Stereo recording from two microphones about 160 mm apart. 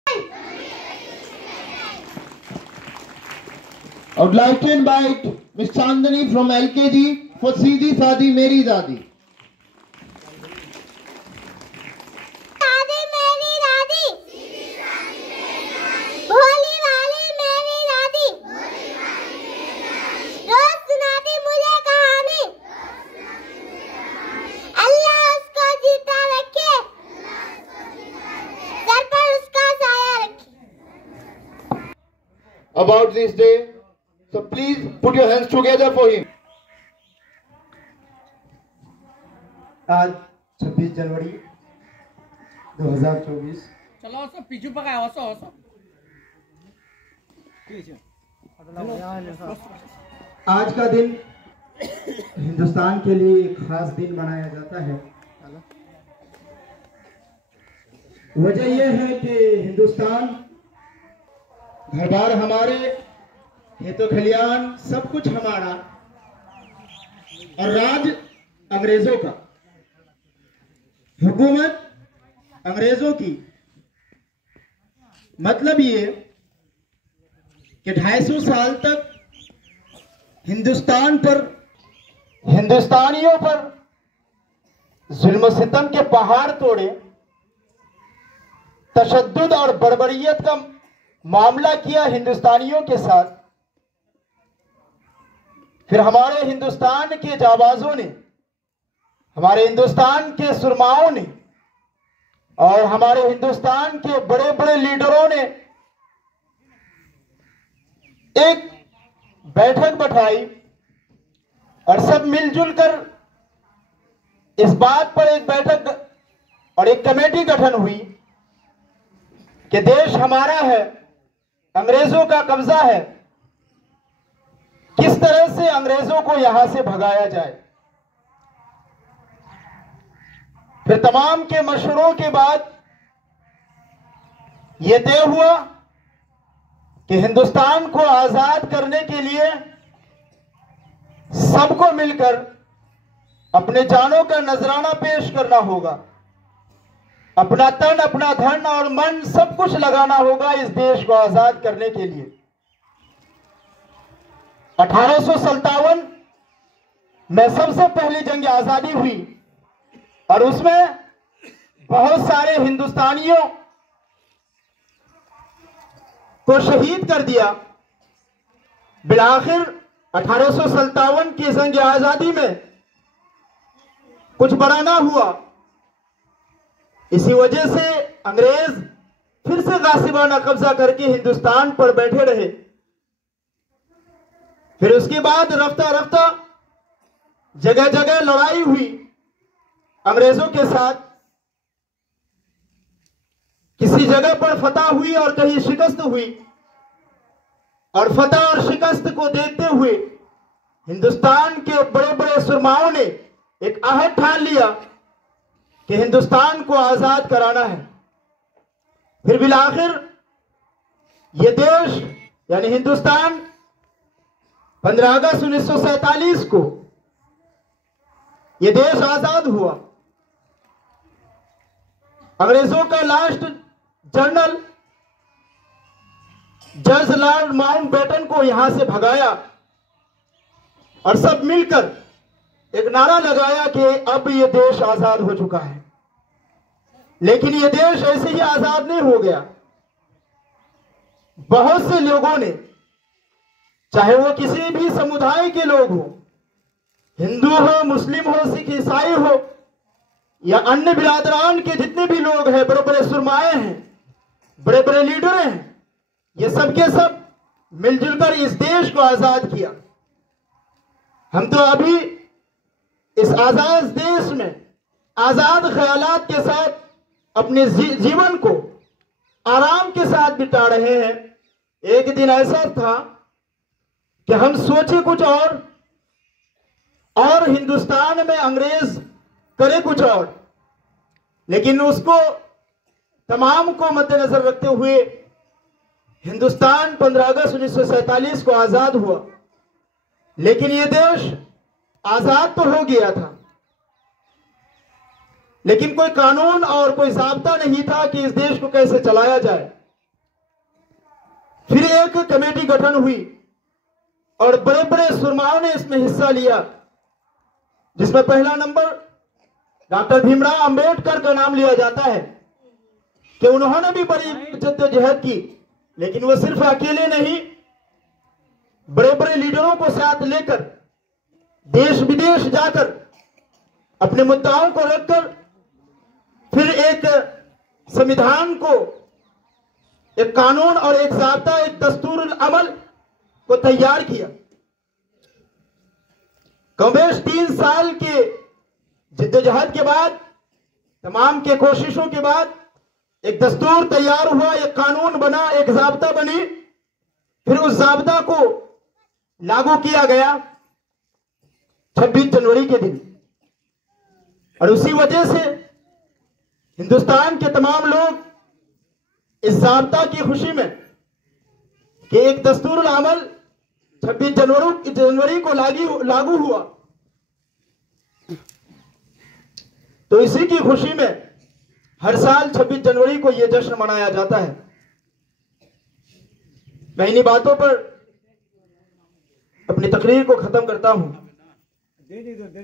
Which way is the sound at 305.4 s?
15° right (ahead or behind).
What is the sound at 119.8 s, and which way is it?
Speech, 20° right (ahead or behind).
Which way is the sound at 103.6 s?
20° right (ahead or behind).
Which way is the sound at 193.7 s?
10° right (ahead or behind).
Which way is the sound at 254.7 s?
10° right (ahead or behind).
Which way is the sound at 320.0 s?
15° right (ahead or behind).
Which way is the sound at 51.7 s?
65° right (ahead or behind).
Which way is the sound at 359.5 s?
15° right (ahead or behind).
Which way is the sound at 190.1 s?
15° right (ahead or behind).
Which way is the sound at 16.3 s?
5° right (ahead or behind).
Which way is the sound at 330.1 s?
15° right (ahead or behind).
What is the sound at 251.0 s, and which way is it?
A man's voice, 10° right (ahead or behind).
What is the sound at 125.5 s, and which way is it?
Speech, 10° right (ahead or behind).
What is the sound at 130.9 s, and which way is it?
Speech, 15° right (ahead or behind).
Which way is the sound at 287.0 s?
15° right (ahead or behind).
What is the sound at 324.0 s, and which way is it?
Speech, 15° right (ahead or behind).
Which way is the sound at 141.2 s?
15° right (ahead or behind).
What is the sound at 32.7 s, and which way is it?
A man's voice, 80° left.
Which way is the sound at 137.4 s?
20° right (ahead or behind).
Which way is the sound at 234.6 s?
35° right (ahead or behind).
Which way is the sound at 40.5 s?
60° right (ahead or behind).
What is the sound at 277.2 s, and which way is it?
A man's voice, 15° right (ahead or behind).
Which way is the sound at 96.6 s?
20° right (ahead or behind).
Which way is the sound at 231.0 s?
10° right (ahead or behind).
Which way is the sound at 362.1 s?
15° right (ahead or behind).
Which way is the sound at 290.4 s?
15° right (ahead or behind).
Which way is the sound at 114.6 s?
20° right (ahead or behind).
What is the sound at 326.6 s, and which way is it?
Speech, 15° right (ahead or behind).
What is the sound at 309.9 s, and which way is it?
A man's voice, 15° right (ahead or behind).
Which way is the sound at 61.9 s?
85° left.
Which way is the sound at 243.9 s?
10° right (ahead or behind).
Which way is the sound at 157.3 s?
10° right (ahead or behind).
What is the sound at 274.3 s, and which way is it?
A man's voice, 15° right (ahead or behind).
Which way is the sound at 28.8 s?
5° right (ahead or behind).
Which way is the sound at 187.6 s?
15° right (ahead or behind).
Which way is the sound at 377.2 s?
15° right (ahead or behind).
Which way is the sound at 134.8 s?
15° right (ahead or behind).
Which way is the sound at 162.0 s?
15° right (ahead or behind).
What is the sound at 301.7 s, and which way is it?
A man's voice, 15° right (ahead or behind).